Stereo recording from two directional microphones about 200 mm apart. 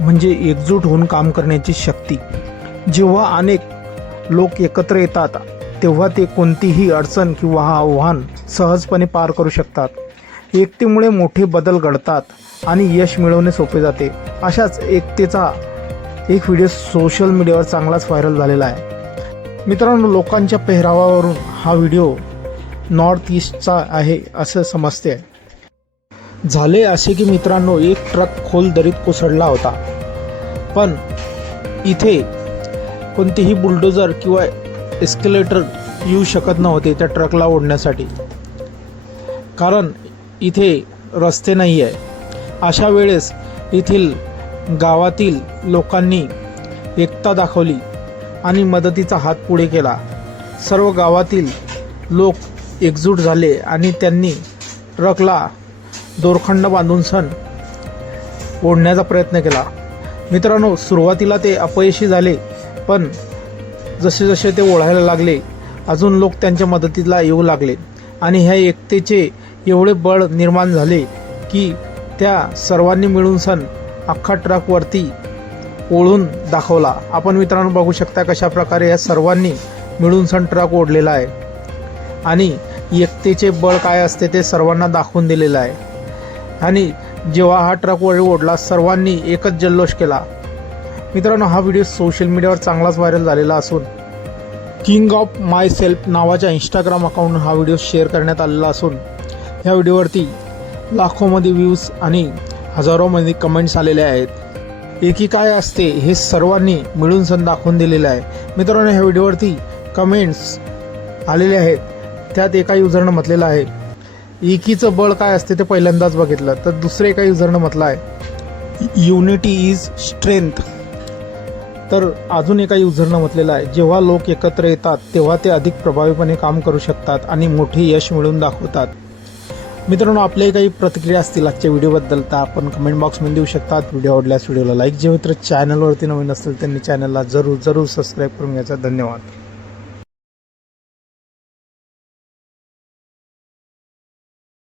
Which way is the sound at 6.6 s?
20° left (ahead or behind).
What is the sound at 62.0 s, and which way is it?
Speech, 25° left (ahead or behind).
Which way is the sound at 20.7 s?
25° left (ahead or behind).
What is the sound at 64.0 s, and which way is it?
Speech, 25° left (ahead or behind).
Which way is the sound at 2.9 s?
35° left (ahead or behind).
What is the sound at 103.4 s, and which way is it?
Speech, 30° left (ahead or behind).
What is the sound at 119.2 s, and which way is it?
Speech, 35° left (ahead or behind).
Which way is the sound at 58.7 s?
20° left (ahead or behind).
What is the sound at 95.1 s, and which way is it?
Speech, 40° left (ahead or behind).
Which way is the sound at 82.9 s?
20° left (ahead or behind).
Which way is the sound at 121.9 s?
30° left (ahead or behind).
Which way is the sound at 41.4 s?
35° left (ahead or behind).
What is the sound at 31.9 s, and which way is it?
Speech, 35° left (ahead or behind).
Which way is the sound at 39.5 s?
30° left (ahead or behind).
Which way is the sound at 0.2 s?
30° left (ahead or behind).